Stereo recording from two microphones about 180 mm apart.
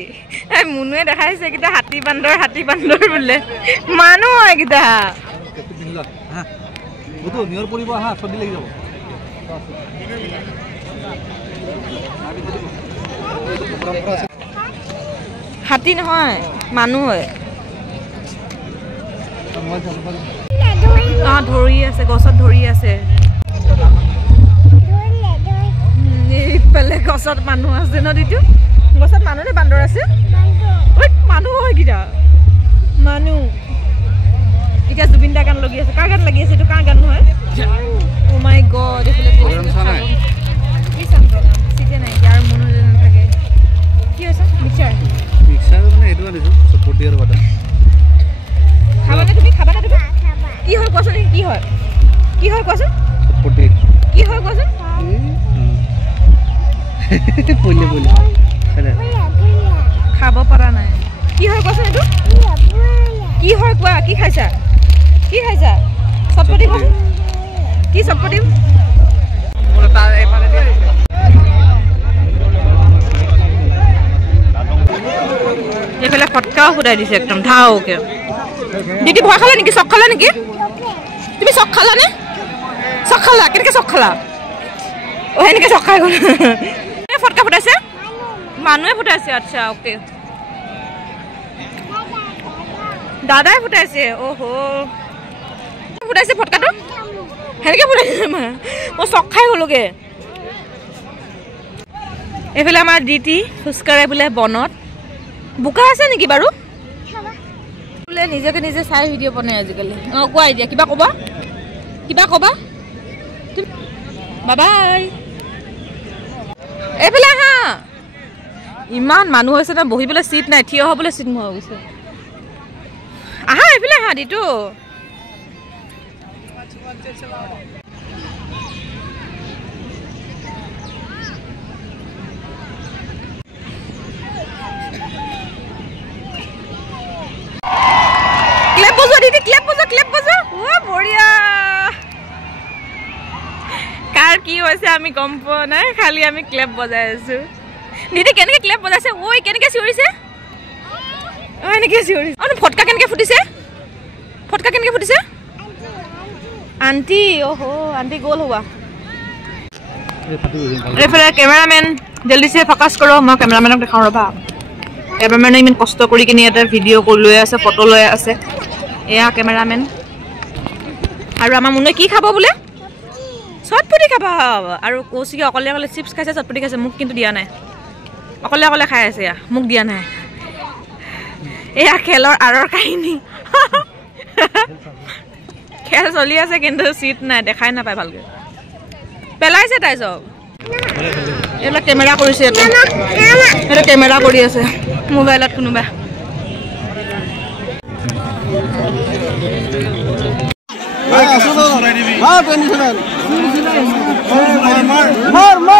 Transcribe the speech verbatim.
মুনুৱে দেখাইছে কিটা হাতী বান্দৰ হাতী বান্দৰ বোলে মানুহ হয় কিটা হা বুতু নিয়ৰ পৰিব হা চদি লাগি যাব হাতী নহয় মানুহ হয় আ ধৰি আছে গছত ধৰি আছে এই পেলে গছত মানুহ আছে নদিটো গছত মানুহ নে বান্দৰ আছে ওই মানুহ হয় কিটা মানুহ ইটা জুবিন দা গান লাগি আছে কাৰ গান লাগি আছে এটো কাৰ গান হয় ও মাই গড এফলে কি সাম্প্ৰগ্ৰাম সিতে নাই ইয়াৰ মনোৰঞ্জন থাকে কি হৈছে মিক্সাৰ মিক্সাৰ মানে এটো আনিছো সাপোর্ট দিয়াৰ কথা খাবা না তুমি খাবা না তুমি কি হয় কোৱাচোন কি হয় কি হয় কোৱাচোন সাপোর্ট দি কি হয় কোৱাচোন পলে পলে হেলা খাব পাৰা নাই কি হয় কোৱাচোন এটো কি হয় কোৱা কি খাইছা কি খাইছা সপটি কোৱাচোন কি সপটি ওটা এফালে এফালে ফটকা খুদাই দিছে একদম ধাওকে দিদি ভয় খালা নেকি চক খালা নেকি তুমি চক খালা নে চক খালা কেনেকে চক খালা ও হেনেকে চক খাই গল ফটকা ফুটাইছে মানুহে ফুটাইছে আচ্ছা ওকে দাদাই ফুটাইছে ওহো ফুটাইছে ফটকাটো হেনেকে ফুটাইছে মই চক খাই গলোগে এফালে আমাৰ ডিটি খুস্কাৰে বুলে বনত বুকা আছে নেকি বাৰু বুলে নিজকে নিজে চাই ভিডিও বনাই আজিকালি অ কোৱা আইডিয়া কিবা কবা কিবা কবা বাই বাই এফালে হা ইমান মানুহ হৈছে না বহিবলৈ সিট নাই থিয় হ'বলৈ সিট নোহোৱা গৈছে আহা এফালে হা দিটো ক্লেপ বজা দিদি ক্লেপ বজা ক্লেপ বজা ও বঢ়িয়া কাৰ কি হৈছে আমি গম পোৱা নাই খালি আমি ক্লেপ বজাই আছো দিদি কেনেকে ক্লেপ বজাইছে ওই কেনেকে চিউৰিছে ও এনেকে চিউৰিছে আৰু ফটকা কেনেকে ফুটিছে ফটকা কেনেকে ফুটিছে আন্টি ওহো আন্টি গোল हुआ ৰেফাৰ ক্যামেৰাম্যান জলদি সে ফোকাস কৰক মই ক্যামেৰাম্যানক দেখাও ৰবা ক্যামেৰাম্যানে ইমান কষ্ট কৰি কিনে এটা ভিডিও কৰি লৈ আছে ফটো লৈ আছে এয়া ক্যামেৰাম্যান আৰু আমাৰ মুনে কি খাব বুলে চটপটি খাবা আৰু কোসিকে অকলে অকলে চিপস খাইছে চটপটি খাইছে মোক কিন্তু দিয়া নাই অকলে অকলে খাই আছে ইয়া মোক দিয়া নাই এয়া খেলৰ আৰৰ কাহিনী খেল চলি আছে কিন্তু সিট নাই দেখাই না পায় ভালকে পেলাইছে তাই সব এলা ক্যামেৰা কৰিছে এটা এটা ক্যামেৰা কৰি আছে মোবাইলত কোনোবা মাৰ মাৰ মাৰ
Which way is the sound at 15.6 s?
10° left (ahead or behind).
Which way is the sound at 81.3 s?
20° right (ahead or behind).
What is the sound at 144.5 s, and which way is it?
Speech, 5° left (ahead or behind).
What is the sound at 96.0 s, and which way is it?
A woman's voice, centre (ahead or behind).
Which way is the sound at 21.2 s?
15° left (ahead or behind).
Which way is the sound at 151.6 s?
5° right (ahead or behind).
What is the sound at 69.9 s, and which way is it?
Vehicle, 15° left (ahead or behind).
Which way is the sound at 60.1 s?
15° right (ahead or behind).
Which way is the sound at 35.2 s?
5° right (ahead or behind).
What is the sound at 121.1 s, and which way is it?
Speech, 30° left (ahead or behind).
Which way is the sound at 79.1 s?
5° left (ahead or behind).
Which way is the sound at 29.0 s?
Centre (ahead or behind).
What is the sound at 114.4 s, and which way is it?
A woman's voice, 45° right (ahead or behind).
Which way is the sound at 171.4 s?
10° left (ahead or behind).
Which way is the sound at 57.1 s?
65° left (ahead or behind).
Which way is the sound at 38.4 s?
15° right (ahead or behind).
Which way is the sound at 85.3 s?
10° right (ahead or behind).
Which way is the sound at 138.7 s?
15° left (ahead or behind).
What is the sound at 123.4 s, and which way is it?
Speech, centre (ahead or behind).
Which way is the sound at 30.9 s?
10° right (ahead or behind).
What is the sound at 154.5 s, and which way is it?
Speech, 5° right (ahead or behind).